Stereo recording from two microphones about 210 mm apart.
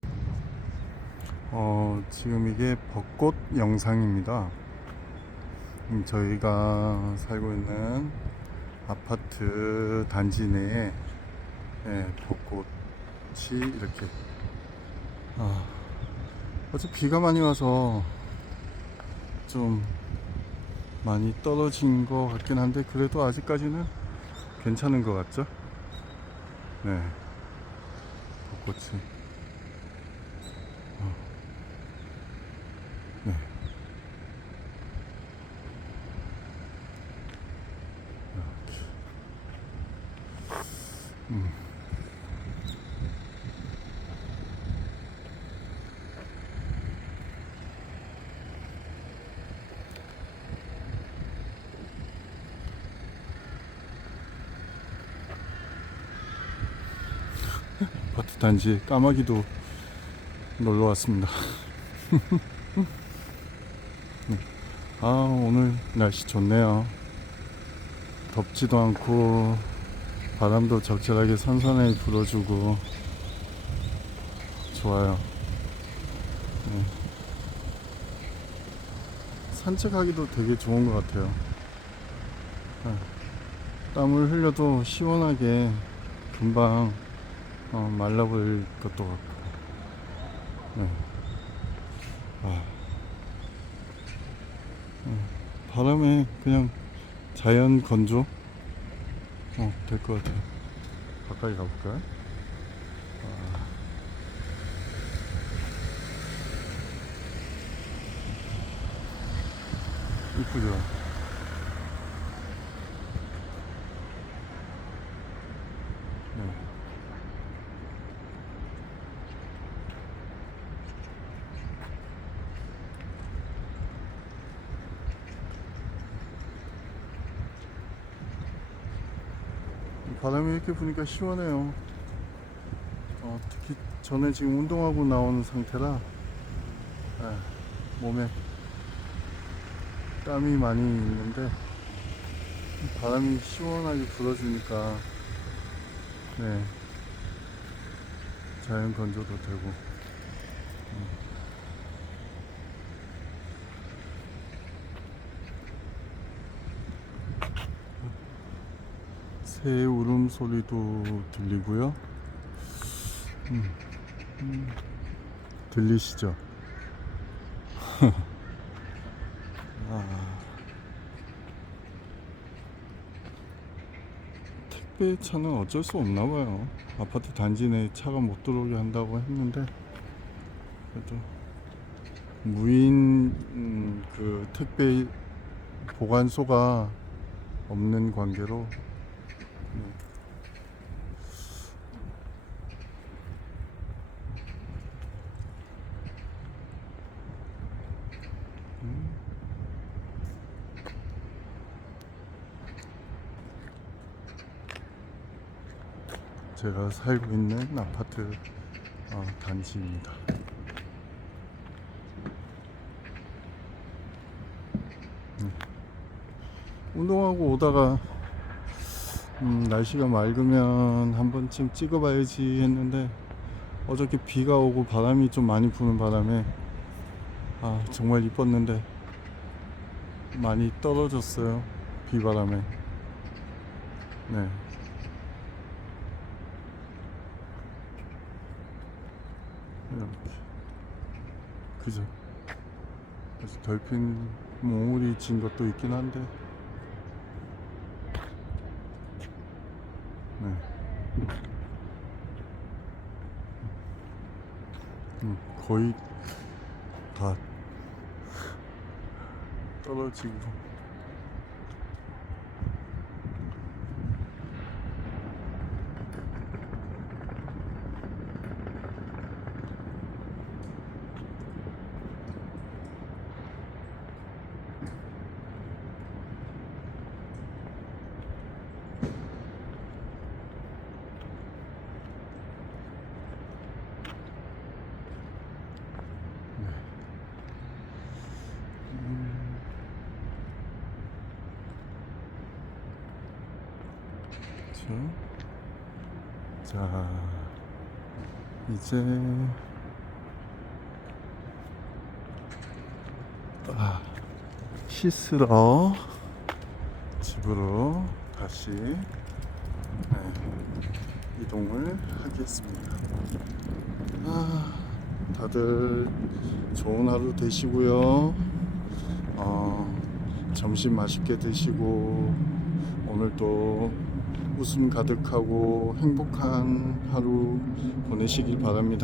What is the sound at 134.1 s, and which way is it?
Speech, 25° left (ahead or behind).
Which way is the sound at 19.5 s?
20° left (ahead or behind).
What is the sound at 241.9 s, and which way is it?
Speech, 30° left (ahead or behind).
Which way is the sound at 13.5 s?
15° left (ahead or behind).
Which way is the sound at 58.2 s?
25° left (ahead or behind).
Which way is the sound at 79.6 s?
20° left (ahead or behind).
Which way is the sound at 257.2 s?
20° left (ahead or behind).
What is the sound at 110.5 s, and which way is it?
Speech, 10° left (ahead or behind).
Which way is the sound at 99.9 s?
30° left (ahead or behind).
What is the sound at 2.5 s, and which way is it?
Speech, 20° left (ahead or behind).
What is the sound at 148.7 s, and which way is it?
Speech, 20° left (ahead or behind).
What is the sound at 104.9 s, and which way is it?
Boat, 60° left (ahead or behind).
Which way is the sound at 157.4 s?
Centre (ahead or behind).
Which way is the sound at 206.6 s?
25° left (ahead or behind).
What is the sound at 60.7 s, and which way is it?
Speech, 25° left (ahead or behind).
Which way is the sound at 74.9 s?
25° left (ahead or behind).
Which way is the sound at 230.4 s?
25° left (ahead or behind).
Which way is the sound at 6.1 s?
20° left (ahead or behind).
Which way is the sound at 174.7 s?
25° left (ahead or behind).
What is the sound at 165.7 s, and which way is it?
Speech, 15° left (ahead or behind).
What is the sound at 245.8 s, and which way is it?
Speech, 30° left (ahead or behind).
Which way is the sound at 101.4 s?
20° left (ahead or behind).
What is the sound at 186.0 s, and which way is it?
Speech, 15° left (ahead or behind).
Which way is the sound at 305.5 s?
20° left (ahead or behind).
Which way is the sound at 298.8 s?
15° left (ahead or behind).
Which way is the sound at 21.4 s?
25° left (ahead or behind).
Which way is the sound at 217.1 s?
20° left (ahead or behind).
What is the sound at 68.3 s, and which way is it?
Speech, 20° left (ahead or behind).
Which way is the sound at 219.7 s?
20° left (ahead or behind).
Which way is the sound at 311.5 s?
15° left (ahead or behind).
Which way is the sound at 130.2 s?
20° left (ahead or behind).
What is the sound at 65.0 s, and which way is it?
Speech, 25° left (ahead or behind).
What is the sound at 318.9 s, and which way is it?
Vehicle, 20° left (ahead or behind).